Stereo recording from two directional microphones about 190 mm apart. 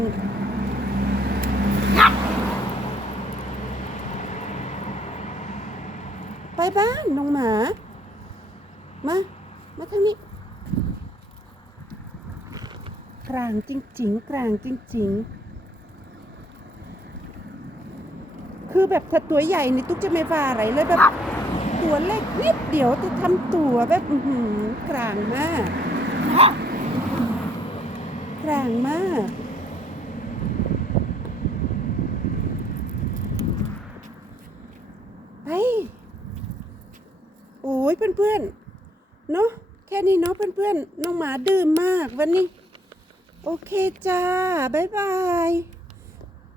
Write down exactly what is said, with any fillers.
ไปบ้านน้องหมามามาทางนี้กลางจริงๆกลางจริงๆคือแบบถ้าตัวใหญ่นี่ตุ๊กจะไม่ว่าอะไรเลยแบบตัวเล็กนิดเดียวจะทำตัวแบบอื้อหือกลางมากกลางมากไปโอ้ยเพื่อนๆเนาะแค่นี้เนาะเพื่อนๆน้องหมาดื้อมากวันนี้โอเคจ้าบ๊ายบาย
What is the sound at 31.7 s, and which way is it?
Vehicle, 45° left (ahead or behind).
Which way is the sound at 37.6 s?
10° right (ahead or behind).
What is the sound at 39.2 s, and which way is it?
Speech, 10° right (ahead or behind).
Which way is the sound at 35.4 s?
10° right (ahead or behind).